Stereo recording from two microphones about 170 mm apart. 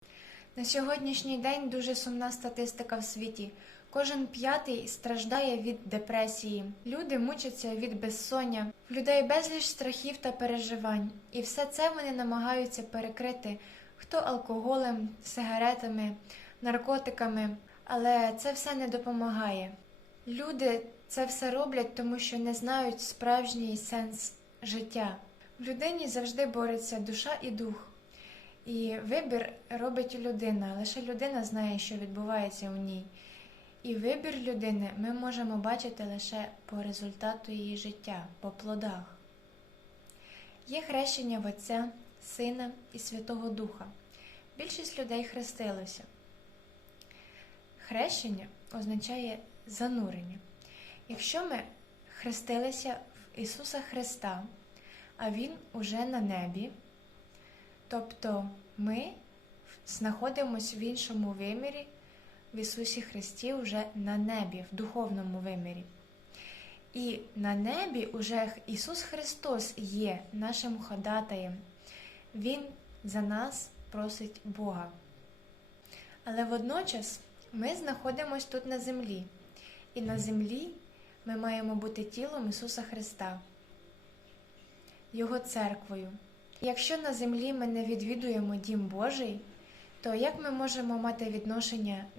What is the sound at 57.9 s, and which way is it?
A woman's voice, 15° right (ahead or behind).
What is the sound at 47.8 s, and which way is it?
A woman's voice, 15° right (ahead or behind).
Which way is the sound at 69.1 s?
15° right (ahead or behind).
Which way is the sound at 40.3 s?
15° right (ahead or behind).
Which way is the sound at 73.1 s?
15° right (ahead or behind).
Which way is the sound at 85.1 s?
15° right (ahead or behind).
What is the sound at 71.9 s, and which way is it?
Music, 15° right (ahead or behind).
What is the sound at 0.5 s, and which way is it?
A woman's voice, 15° right (ahead or behind).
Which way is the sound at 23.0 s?
15° right (ahead or behind).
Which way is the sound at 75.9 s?
15° right (ahead or behind).